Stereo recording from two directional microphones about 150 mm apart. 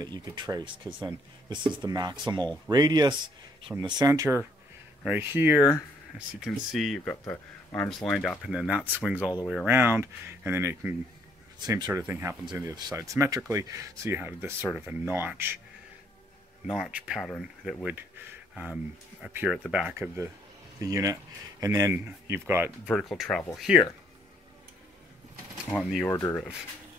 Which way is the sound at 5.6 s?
20° left (ahead or behind).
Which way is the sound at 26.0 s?
15° left (ahead or behind).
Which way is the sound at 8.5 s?
5° right (ahead or behind).